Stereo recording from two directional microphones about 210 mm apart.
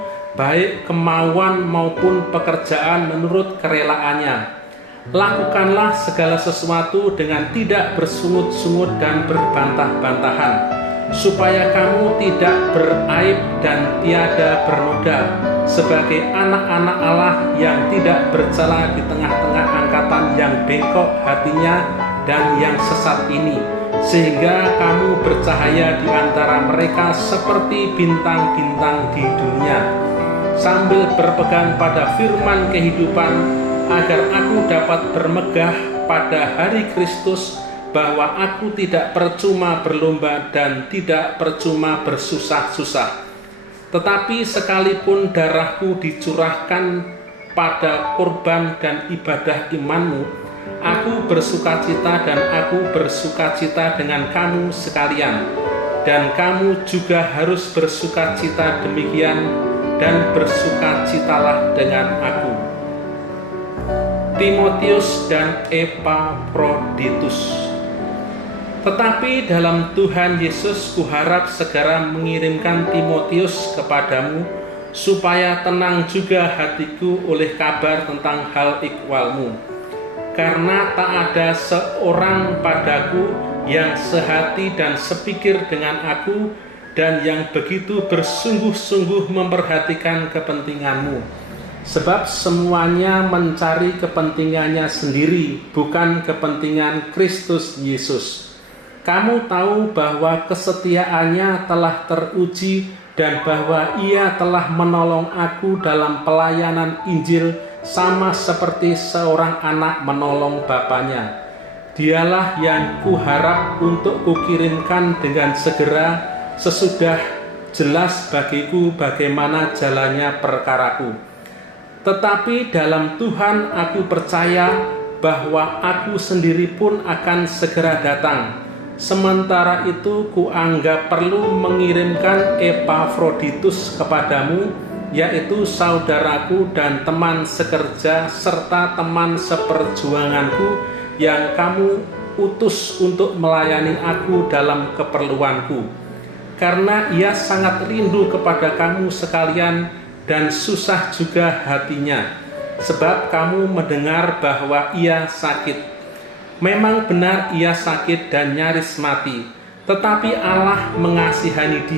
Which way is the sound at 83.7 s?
35° right (ahead or behind).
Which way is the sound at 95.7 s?
25° right (ahead or behind).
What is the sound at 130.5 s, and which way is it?
Speech, 30° right (ahead or behind).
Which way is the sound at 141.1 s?
30° right (ahead or behind).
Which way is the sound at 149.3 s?
30° right (ahead or behind).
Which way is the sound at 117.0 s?
25° right (ahead or behind).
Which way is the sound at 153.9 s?
30° right (ahead or behind).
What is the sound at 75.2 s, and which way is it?
Speech, 35° right (ahead or behind).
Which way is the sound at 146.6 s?
30° right (ahead or behind).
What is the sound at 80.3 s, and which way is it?
Speech, 35° right (ahead or behind).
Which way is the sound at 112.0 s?
25° right (ahead or behind).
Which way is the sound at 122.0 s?
25° right (ahead or behind).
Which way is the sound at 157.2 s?
30° right (ahead or behind).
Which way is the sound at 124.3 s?
25° right (ahead or behind).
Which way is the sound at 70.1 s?
35° right (ahead or behind).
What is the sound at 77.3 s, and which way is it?
Speech, 35° right (ahead or behind).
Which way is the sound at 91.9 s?
25° right (ahead or behind).